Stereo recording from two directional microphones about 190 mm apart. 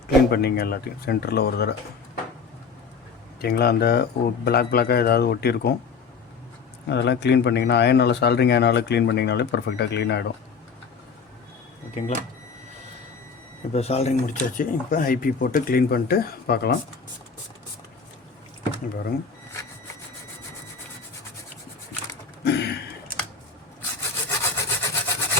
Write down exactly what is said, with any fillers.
Clean பண்ணிங்க எல்லாத்தையும் சென்டரில் ஒரு தடவை. ஓகேங்களா? அந்த பிளாக் பிளாக்காக ஏதாவது ஒட்டியிருக்கும், அதெல்லாம் க்ளீன் பண்ணிங்கன்னா அயனால் சால்ட்ரிங் அயனால் க்ளீன் பண்ணிங்கனாலே பர்ஃபெக்டாக க்ளீன் ஆகிடும். ஓகேங்களா? இப்போ சால்ட்ரிங் முடிச்சாச்சு. இப்போ ஐபி போட்டு க்ளீன் பண்ணிட்டு பார்க்கலாம். பாருங்க,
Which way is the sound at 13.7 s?
35° left (ahead or behind).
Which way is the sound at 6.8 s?
65° left (ahead or behind).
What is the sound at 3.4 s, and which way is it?
Speech, 55° left (ahead or behind).